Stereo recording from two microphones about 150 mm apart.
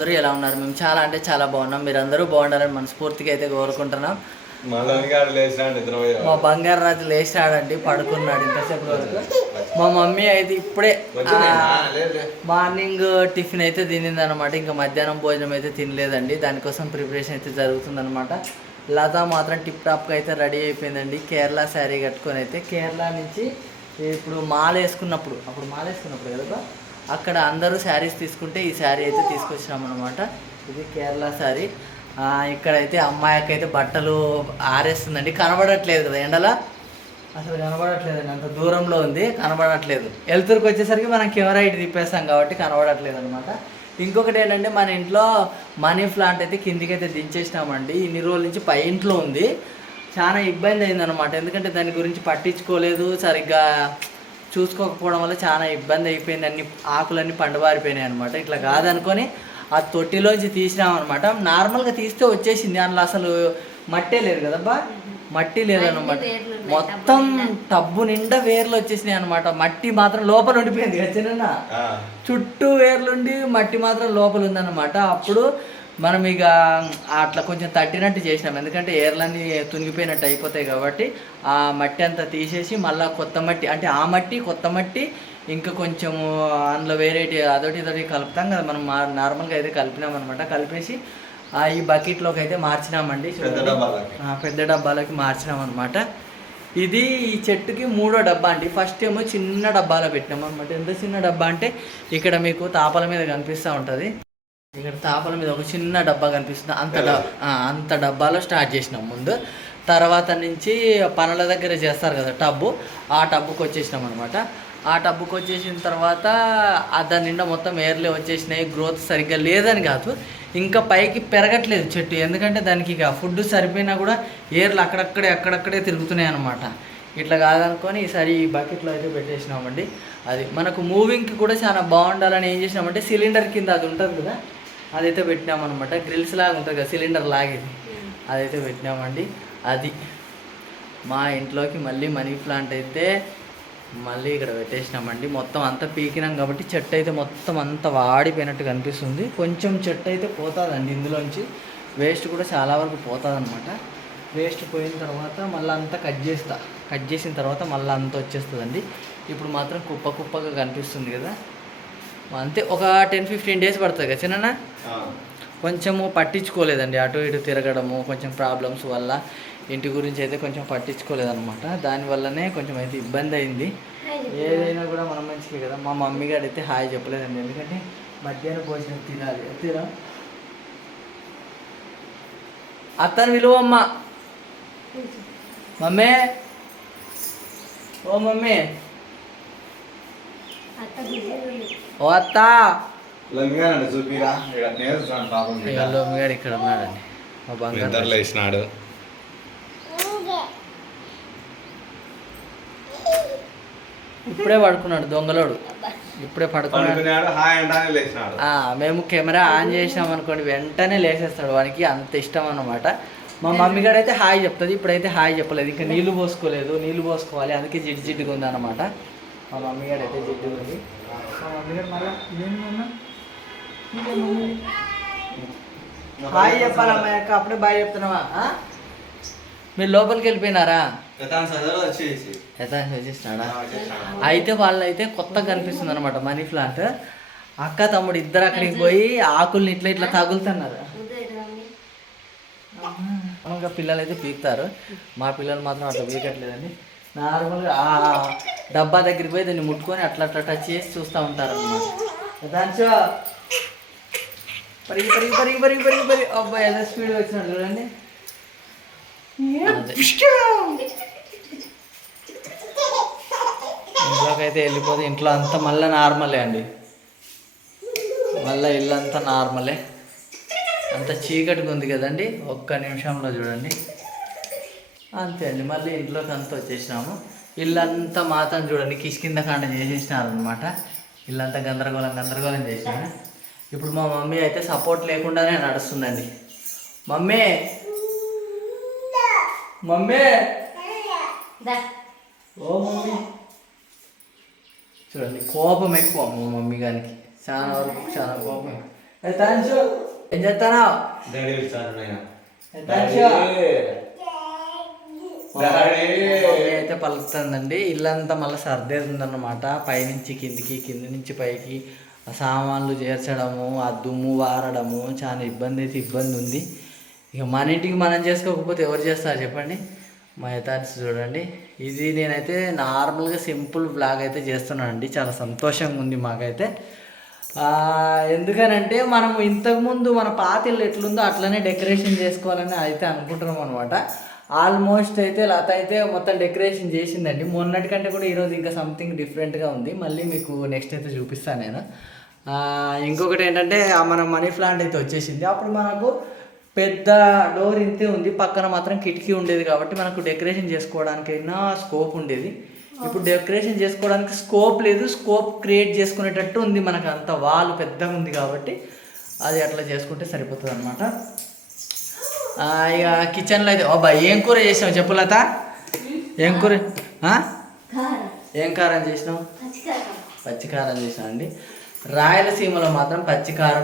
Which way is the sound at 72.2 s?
15° right (ahead or behind).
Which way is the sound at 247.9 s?
15° right (ahead or behind).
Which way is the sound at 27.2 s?
15° right (ahead or behind).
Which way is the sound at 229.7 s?
5° right (ahead or behind).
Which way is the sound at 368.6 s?
5° right (ahead or behind).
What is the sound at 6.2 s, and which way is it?
Speech, 15° right (ahead or behind).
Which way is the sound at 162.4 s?
5° right (ahead or behind).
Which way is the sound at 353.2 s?
15° right (ahead or behind).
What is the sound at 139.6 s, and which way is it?
Speech, 10° right (ahead or behind).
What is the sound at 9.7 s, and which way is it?
Speech, 10° right (ahead or behind).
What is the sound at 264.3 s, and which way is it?
A man's voice, centre (ahead or behind).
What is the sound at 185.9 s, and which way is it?
A man's voice, 15° right (ahead or behind).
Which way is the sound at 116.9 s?
5° right (ahead or behind).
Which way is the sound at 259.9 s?
55° left (ahead or behind).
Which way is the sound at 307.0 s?
Centre (ahead or behind).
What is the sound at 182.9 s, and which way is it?
A man's voice, 15° right (ahead or behind).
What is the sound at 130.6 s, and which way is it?
Speech, 5° right (ahead or behind).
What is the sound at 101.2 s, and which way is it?
A man's voice, 5° right (ahead or behind).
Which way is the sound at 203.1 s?
55° left (ahead or behind).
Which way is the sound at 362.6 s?
15° right (ahead or behind).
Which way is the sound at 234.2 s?
5° right (ahead or behind).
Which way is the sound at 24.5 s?
15° right (ahead or behind).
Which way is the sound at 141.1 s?
10° right (ahead or behind).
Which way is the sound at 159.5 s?
10° right (ahead or behind).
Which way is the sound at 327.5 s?
5° left (ahead or behind).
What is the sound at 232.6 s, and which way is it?
Speech, 20° right (ahead or behind).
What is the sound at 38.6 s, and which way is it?
A woman's voice, 10° right (ahead or behind).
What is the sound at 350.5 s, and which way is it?
Speech, 15° right (ahead or behind).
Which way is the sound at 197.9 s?
50° left (ahead or behind).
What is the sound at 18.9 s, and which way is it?
Speech, 15° right (ahead or behind).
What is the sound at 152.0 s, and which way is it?
Speech, 15° right (ahead or behind).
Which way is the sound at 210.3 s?
5° right (ahead or behind).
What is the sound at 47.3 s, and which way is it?
Speech, 15° right (ahead or behind).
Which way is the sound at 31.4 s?
15° right (ahead or behind).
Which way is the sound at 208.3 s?
5° right (ahead or behind).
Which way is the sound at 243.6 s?
10° right (ahead or behind).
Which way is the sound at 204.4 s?
10° right (ahead or behind).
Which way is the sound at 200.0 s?
5° left (ahead or behind).